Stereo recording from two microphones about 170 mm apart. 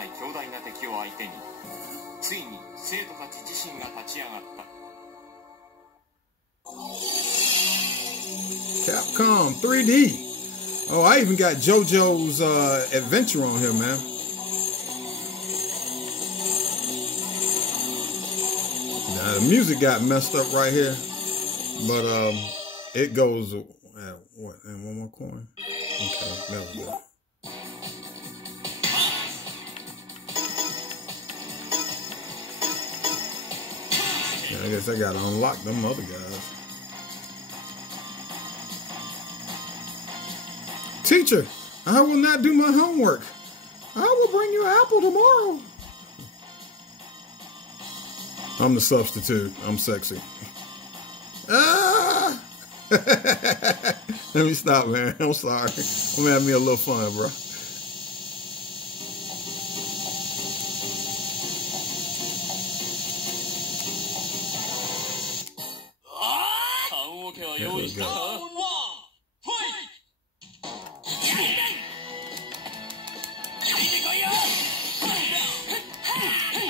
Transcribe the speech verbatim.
強大な敵を相手についに生徒たち自身が立ち上がった。 Capcom three D. Oh, I even got JoJo's uh, Adventure on here, man. Now, the music got messed up right here, but um, it goes, uh, what, and one more coin? Okay, that was good. Yeah, I guess I gotta unlock them other guys. Teacher, I will not do my homework. I will bring you an apple tomorrow. I'm the substitute. I'm sexy. Ah! Let me stop, man. I'm sorry. I'm gonna have me a little fun, bro. There we go.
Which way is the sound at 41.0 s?
50° left (ahead or behind).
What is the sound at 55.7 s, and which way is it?
Speech, 30° left (ahead or behind).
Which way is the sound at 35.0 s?
55° left (ahead or behind).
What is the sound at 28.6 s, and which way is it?
Music, 20° right (ahead or behind).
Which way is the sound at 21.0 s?
30° right (ahead or behind).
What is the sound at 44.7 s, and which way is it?
A man's voice, 50° left (ahead or behind).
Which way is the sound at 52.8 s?
50° left (ahead or behind).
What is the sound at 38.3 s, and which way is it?
Music, 25° right (ahead or behind).